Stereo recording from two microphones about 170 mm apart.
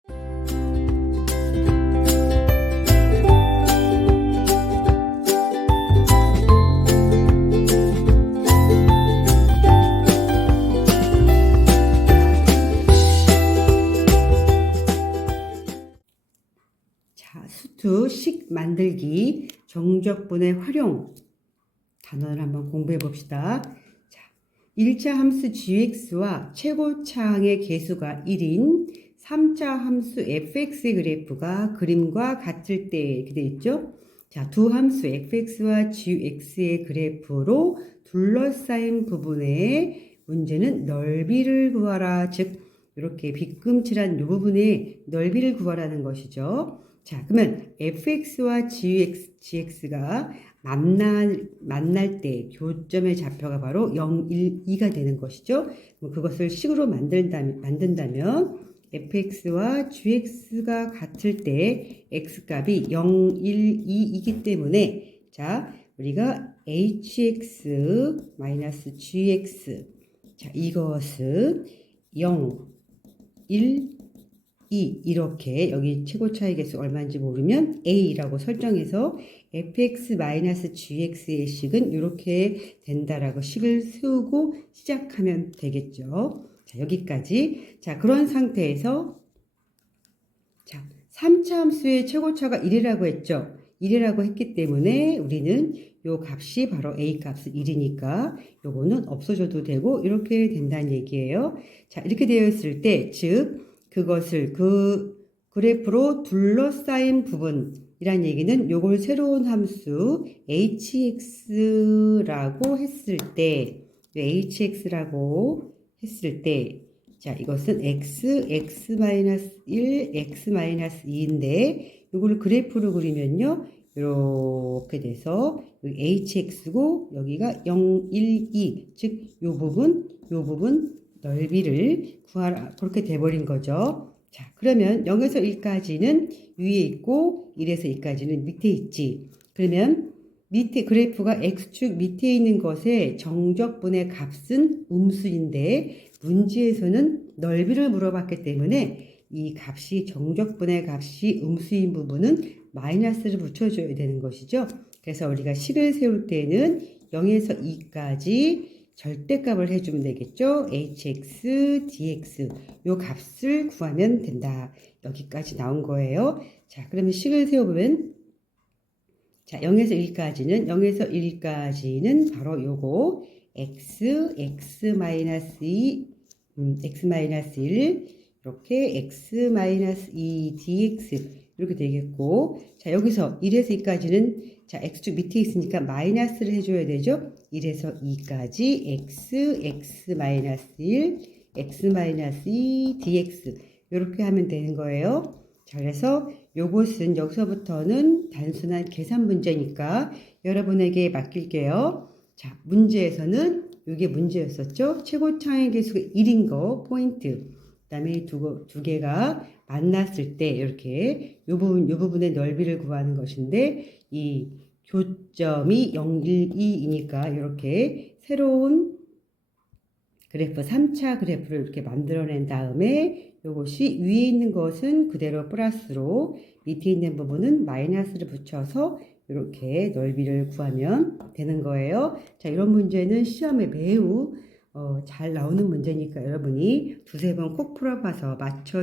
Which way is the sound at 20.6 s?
15° left (ahead or behind).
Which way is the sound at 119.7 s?
Centre (ahead or behind).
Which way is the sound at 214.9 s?
Centre (ahead or behind).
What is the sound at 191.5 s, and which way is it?
Speech, centre (ahead or behind).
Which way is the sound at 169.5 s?
Centre (ahead or behind).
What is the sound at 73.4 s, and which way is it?
Speech, centre (ahead or behind).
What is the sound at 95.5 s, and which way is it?
Speech, centre (ahead or behind).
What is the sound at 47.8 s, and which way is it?
Speech, 5° left (ahead or behind).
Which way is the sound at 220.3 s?
5° right (ahead or behind).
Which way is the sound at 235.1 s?
5° right (ahead or behind).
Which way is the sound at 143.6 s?
Centre (ahead or behind).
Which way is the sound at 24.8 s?
5° left (ahead or behind).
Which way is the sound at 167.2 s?
Centre (ahead or behind).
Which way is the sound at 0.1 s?
Centre (ahead or behind).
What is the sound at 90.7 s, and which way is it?
Speech, centre (ahead or behind).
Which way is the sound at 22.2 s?
Centre (ahead or behind).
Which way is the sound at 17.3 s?
Centre (ahead or behind).